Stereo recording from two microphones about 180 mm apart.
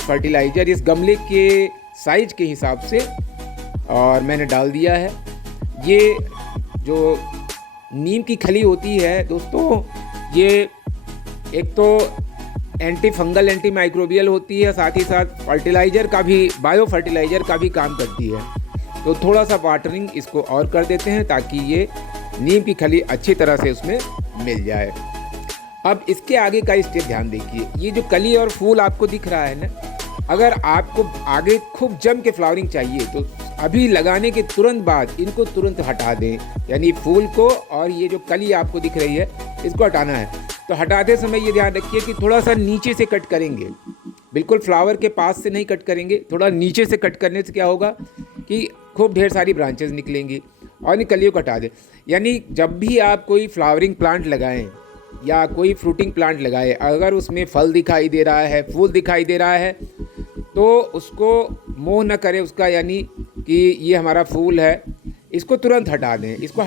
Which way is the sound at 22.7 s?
55° left (ahead or behind).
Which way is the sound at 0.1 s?
50° left (ahead or behind).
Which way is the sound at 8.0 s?
50° left (ahead or behind).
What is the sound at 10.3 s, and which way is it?
Speech, 60° left (ahead or behind).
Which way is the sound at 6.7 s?
Centre (ahead or behind).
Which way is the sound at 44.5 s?
45° left (ahead or behind).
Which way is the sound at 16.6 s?
50° left (ahead or behind).